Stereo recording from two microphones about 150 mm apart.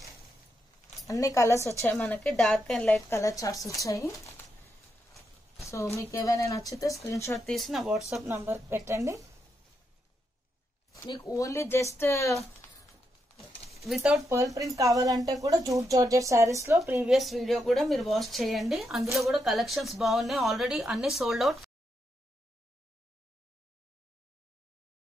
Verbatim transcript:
అన్ని కలర్స్ వచ్చాయి మనకి, dark and light colour charts వచ్చాయి. సో మీకు ఏవైనా నచ్చితే స్క్రీన్ షాట్ తీసి నా వాట్సాప్ నంబర్కి పెట్టండి. మీకు only just without pearl print కావాలంటే కూడా జూట్ జార్జెట్ శారీస్ లో ప్రీవియస్ వీడియో కూడా మీరు వాచ్ చేయండి. అందులో కూడా కలెక్షన్స్ బాగున్నాయి, ఆల్రెడీ అన్ని సోల్డ్ అవుట్.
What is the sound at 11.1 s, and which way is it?
Speech, 25° left (ahead or behind).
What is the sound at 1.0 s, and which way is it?
A woman's voice, 20° left (ahead or behind).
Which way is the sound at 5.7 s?
20° left (ahead or behind).